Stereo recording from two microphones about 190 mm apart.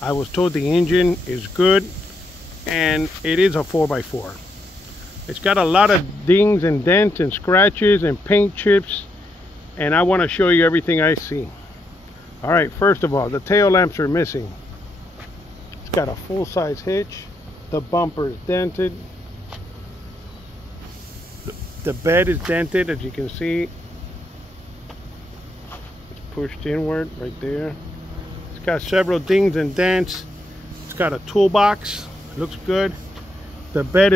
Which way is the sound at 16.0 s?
15° left (ahead or behind).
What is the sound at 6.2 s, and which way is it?
Speech, 10° left (ahead or behind).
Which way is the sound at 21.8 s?
10° right (ahead or behind).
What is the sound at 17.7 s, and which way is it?
Speech, 15° left (ahead or behind).